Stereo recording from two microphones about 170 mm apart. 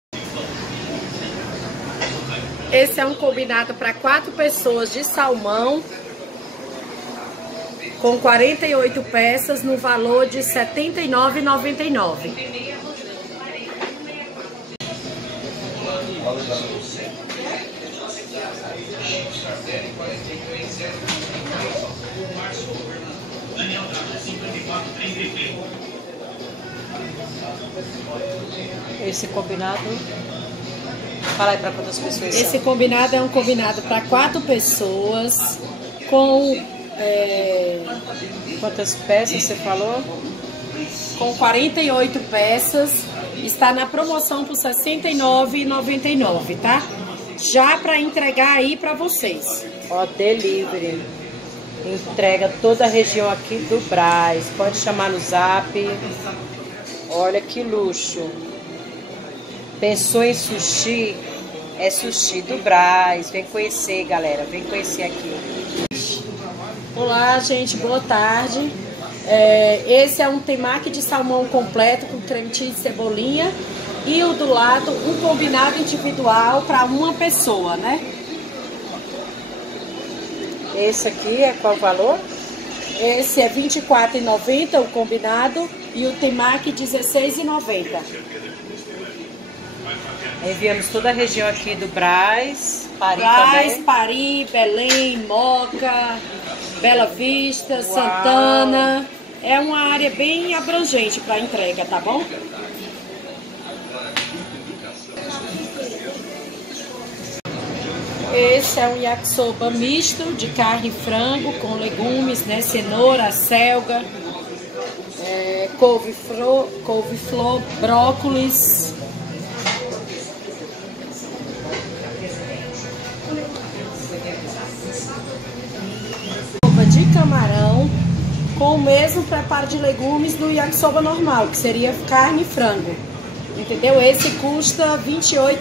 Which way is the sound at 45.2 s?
35° left (ahead or behind).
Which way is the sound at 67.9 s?
25° left (ahead or behind).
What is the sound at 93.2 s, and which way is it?
A woman's voice, 45° left (ahead or behind).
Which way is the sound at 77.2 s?
35° left (ahead or behind).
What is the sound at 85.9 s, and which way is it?
A woman's voice, 25° left (ahead or behind).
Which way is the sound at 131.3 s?
25° left (ahead or behind).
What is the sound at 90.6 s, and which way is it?
Speech, 5° right (ahead or behind).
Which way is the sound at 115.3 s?
20° left (ahead or behind).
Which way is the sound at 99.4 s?
35° left (ahead or behind).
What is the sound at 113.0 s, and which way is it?
Speech, 45° left (ahead or behind).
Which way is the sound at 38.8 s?
5° right (ahead or behind).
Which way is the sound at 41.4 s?
30° left (ahead or behind).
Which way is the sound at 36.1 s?
30° left (ahead or behind).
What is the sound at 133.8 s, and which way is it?
A woman's voice, 25° left (ahead or behind).